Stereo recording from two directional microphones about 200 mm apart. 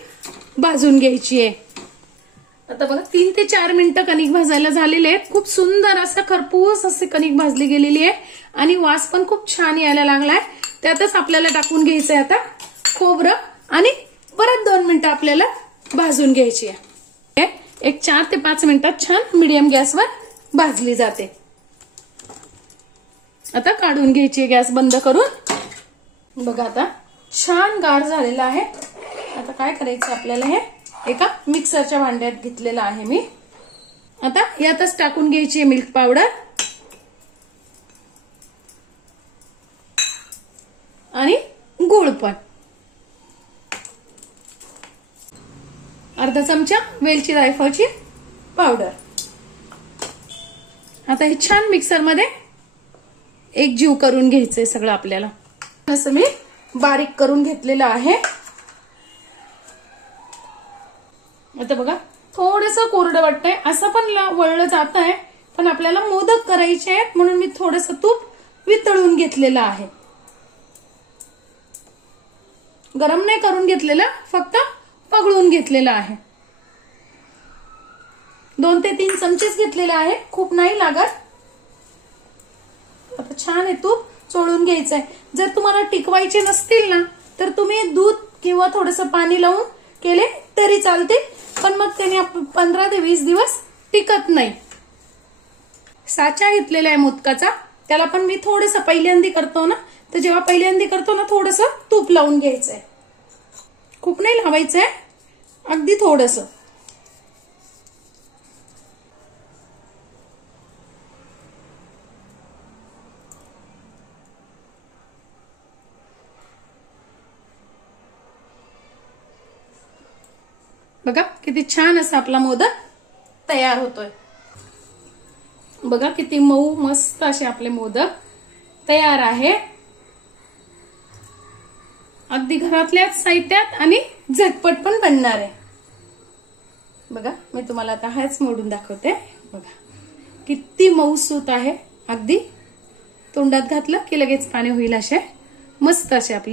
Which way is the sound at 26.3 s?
25° right (ahead or behind).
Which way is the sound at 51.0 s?
45° right (ahead or behind).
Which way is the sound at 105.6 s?
30° right (ahead or behind).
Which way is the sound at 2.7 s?
55° right (ahead or behind).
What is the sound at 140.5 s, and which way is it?
A woman's voice, 35° right (ahead or behind).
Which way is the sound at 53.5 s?
50° right (ahead or behind).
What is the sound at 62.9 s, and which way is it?
A woman's voice, 25° right (ahead or behind).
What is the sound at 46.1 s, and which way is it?
A woman's voice, 35° right (ahead or behind).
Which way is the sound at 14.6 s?
25° left (ahead or behind).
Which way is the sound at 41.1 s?
30° right (ahead or behind).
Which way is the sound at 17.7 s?
30° right (ahead or behind).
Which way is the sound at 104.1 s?
35° right (ahead or behind).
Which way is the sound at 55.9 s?
15° right (ahead or behind).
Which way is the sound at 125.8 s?
25° right (ahead or behind).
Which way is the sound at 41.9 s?
40° right (ahead or behind).